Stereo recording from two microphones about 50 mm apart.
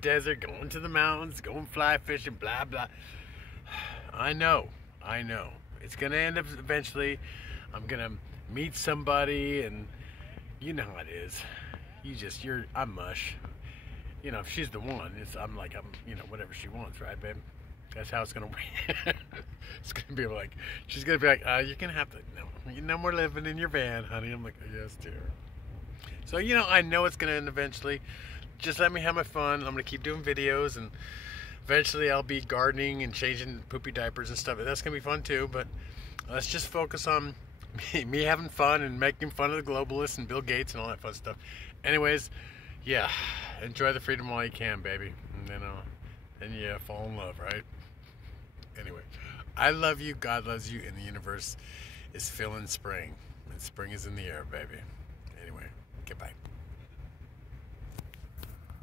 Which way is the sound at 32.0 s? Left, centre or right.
Right.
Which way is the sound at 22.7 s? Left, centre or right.
Centre.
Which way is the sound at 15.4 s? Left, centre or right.
Centre.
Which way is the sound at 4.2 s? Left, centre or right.
Right.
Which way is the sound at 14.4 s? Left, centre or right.
Right.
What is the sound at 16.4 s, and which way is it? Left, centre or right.
Speech, right.